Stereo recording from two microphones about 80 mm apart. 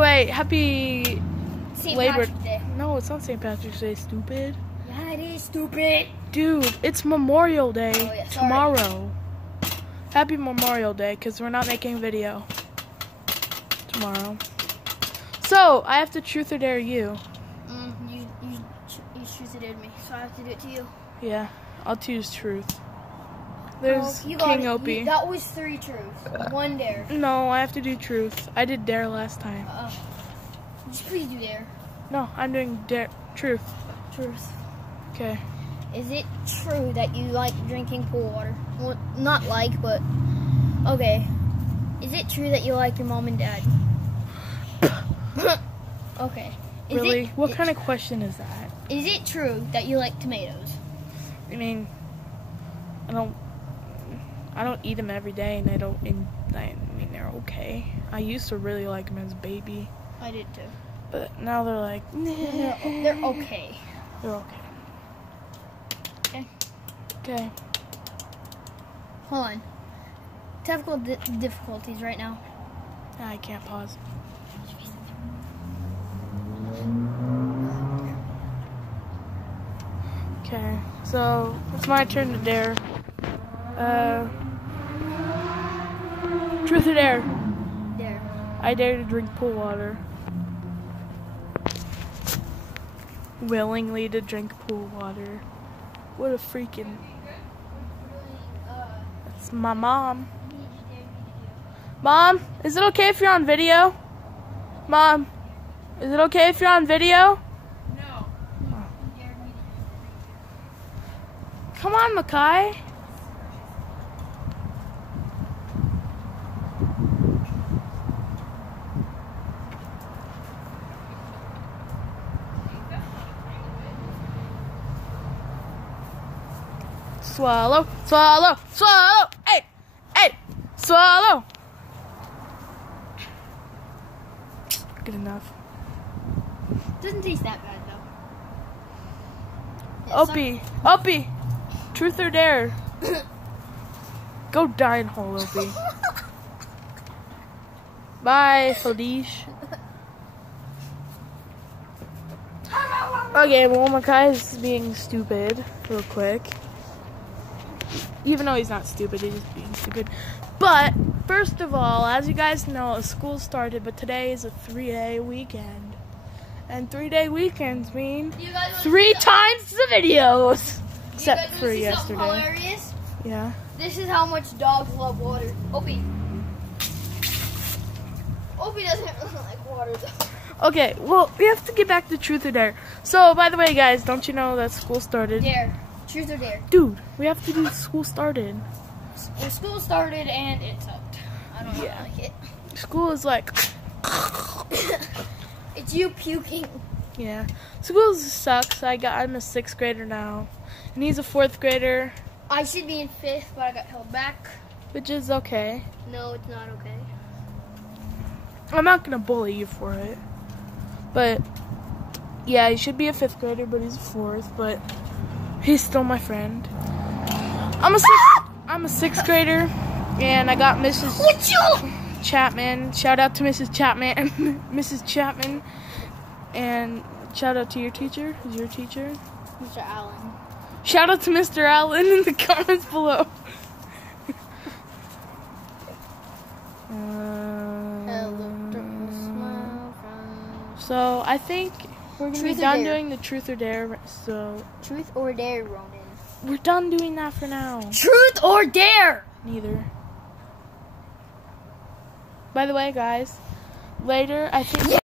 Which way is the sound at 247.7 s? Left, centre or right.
Right.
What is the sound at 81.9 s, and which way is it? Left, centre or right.
Speech, centre.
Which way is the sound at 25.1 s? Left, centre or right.
Right.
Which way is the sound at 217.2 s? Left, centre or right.
Centre.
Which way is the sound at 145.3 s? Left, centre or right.
Right.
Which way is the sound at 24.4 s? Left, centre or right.
Centre.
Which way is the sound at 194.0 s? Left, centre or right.
Centre.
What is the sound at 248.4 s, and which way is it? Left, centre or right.
Speech, right.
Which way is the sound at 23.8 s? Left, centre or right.
Centre.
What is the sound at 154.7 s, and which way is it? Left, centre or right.
Speech, right.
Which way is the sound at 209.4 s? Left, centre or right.
Centre.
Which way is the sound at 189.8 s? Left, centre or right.
Centre.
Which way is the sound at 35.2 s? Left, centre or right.
Centre.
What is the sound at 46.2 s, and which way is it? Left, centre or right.
A woman's voice, centre.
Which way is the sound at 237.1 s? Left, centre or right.
Centre.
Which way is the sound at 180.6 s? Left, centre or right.
Centre.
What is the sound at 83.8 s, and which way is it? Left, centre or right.
Speech, centre.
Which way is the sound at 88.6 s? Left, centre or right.
Centre.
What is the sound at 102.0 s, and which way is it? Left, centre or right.
Speech, centre.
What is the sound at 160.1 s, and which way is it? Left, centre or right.
Speech, centre.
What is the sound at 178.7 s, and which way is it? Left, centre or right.
Speech, right.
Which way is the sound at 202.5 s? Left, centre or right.
Right.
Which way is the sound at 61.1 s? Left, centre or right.
Centre.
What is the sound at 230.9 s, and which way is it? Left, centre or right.
Speech, centre.